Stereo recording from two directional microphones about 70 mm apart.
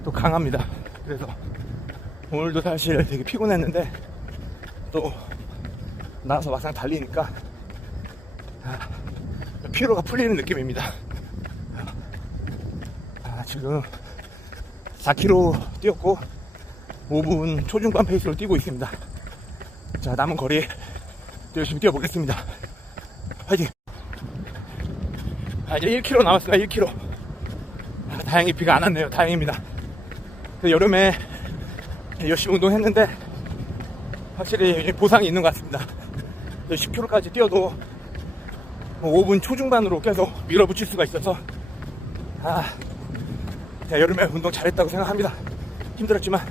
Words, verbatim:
또 강합니다. 그래서 오늘도 사실 되게 피곤했는데 또 나가서 막상 달리니까 피로가 풀리는 느낌입니다. 아, 지금 사 킬로미터 뛰었고 오 분 초중반 페이스로 뛰고 있습니다. 자, 남은 거리 열심히 뛰어보겠습니다. 화이팅! 아, 이제 일 킬로미터 남았습니다. 일 킬로미터. 아, 다행히 비가 안 왔네요. 다행입니다. 여름에 열심히 운동했는데 확실히 보상이 있는 것 같습니다. 십 킬로미터까지 뛰어도 오 분 초중반으로 계속 밀어붙일 수가 있어서 아, 제가 여름에 운동 잘했다고 생각합니다. 힘들었지만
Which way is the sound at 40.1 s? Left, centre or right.
Left.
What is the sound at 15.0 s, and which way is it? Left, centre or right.
A man's voice, left.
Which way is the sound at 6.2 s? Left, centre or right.
Left.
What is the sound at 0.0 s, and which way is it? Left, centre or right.
Speech, left.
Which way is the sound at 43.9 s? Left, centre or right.
Left.